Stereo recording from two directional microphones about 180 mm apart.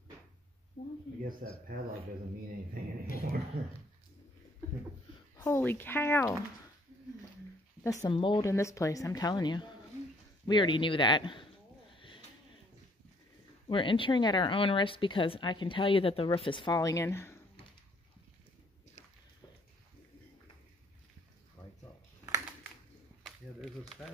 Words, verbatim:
I guess that padlock doesn't mean anything anymore. Holy cow. There's some mold in this place, I'm telling you. We already knew that. We're entering at our own risk because I can tell you that the roof is falling in. Lights up. Yeah, there's a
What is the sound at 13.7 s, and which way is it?
Speech, 30° left (ahead or behind).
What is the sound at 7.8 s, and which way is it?
Speech, 20° left (ahead or behind).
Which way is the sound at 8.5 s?
15° left (ahead or behind).